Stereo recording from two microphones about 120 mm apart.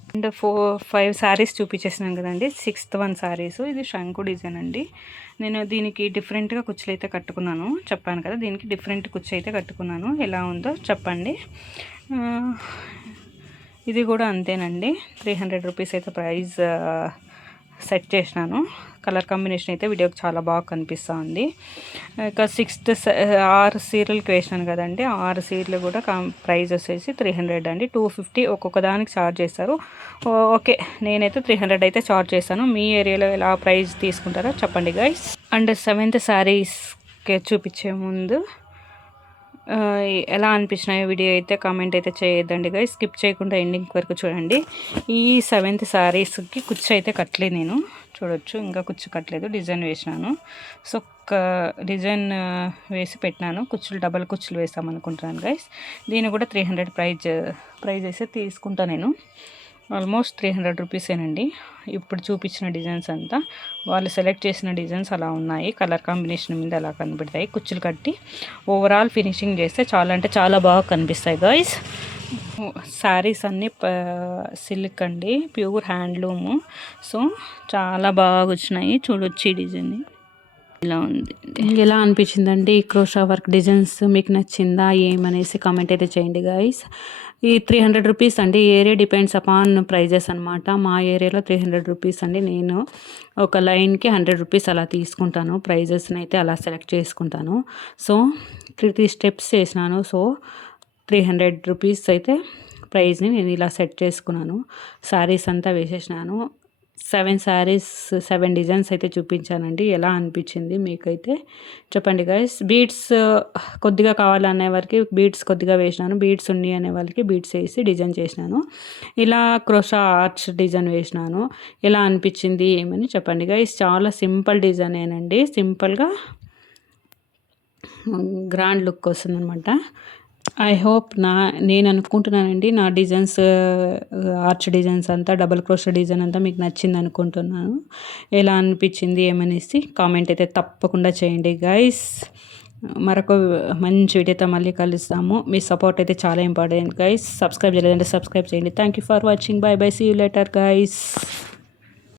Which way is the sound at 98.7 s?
60° left (ahead or behind).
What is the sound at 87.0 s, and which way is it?
A woman's voice, 80° left.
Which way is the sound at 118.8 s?
35° left (ahead or behind).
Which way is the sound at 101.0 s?
75° left (ahead or behind).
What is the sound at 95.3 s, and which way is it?
A woman's voice, 50° left (ahead or behind).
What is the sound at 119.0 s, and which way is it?
Speech, 70° left (ahead or behind).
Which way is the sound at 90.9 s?
70° left (ahead or behind).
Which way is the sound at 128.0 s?
35° left (ahead or behind).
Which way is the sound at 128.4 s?
55° left (ahead or behind).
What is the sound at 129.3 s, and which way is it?
Speech, 40° left (ahead or behind).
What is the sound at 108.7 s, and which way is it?
Speech, 55° left (ahead or behind).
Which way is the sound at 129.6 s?
55° left (ahead or behind).